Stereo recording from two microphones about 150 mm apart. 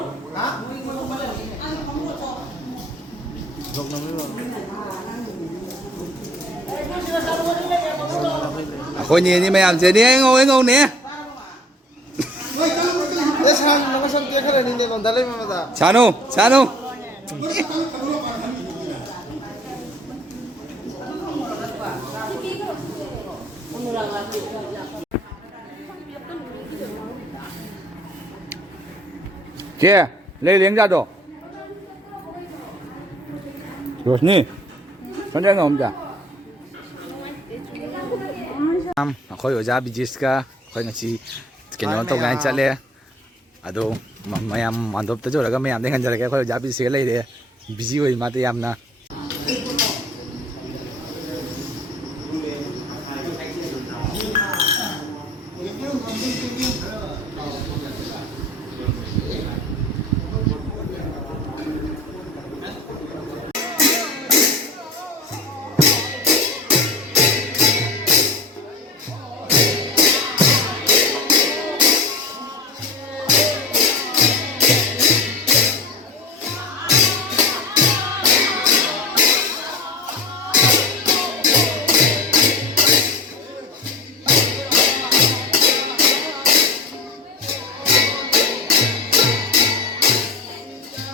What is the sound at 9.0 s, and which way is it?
Speech, centre (ahead or behind).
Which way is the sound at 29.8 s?
20° right (ahead or behind).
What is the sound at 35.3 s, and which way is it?
A man's voice, 25° right (ahead or behind).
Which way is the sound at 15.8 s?
10° right (ahead or behind).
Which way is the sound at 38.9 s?
Centre (ahead or behind).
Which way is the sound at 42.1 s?
5° right (ahead or behind).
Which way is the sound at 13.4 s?
50° left (ahead or behind).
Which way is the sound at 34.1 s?
35° right (ahead or behind).